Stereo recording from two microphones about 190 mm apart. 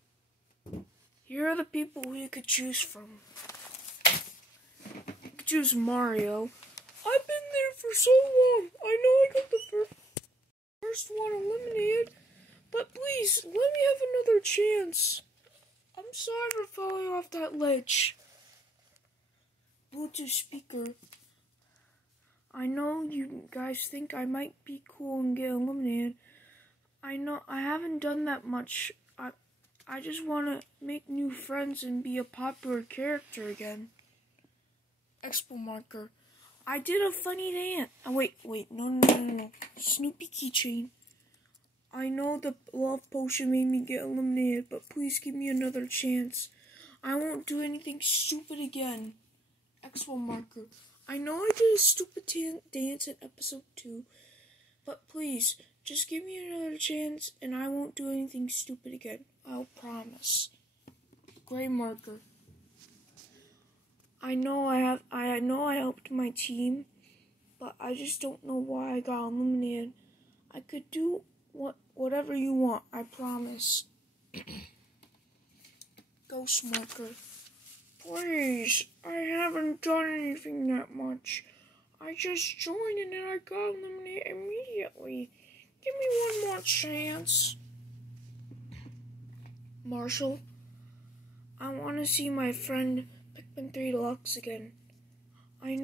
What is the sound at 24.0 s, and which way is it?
Speech, 10° left (ahead or behind).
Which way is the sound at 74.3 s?
50° left (ahead or behind).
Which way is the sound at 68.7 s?
50° left (ahead or behind).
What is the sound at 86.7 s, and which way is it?
Speech, 15° left (ahead or behind).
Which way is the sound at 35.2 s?
45° left (ahead or behind).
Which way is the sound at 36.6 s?
10° left (ahead or behind).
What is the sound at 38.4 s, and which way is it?
Speech, 25° left (ahead or behind).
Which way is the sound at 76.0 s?
50° left (ahead or behind).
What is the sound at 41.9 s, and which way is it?
Speech, 10° left (ahead or behind).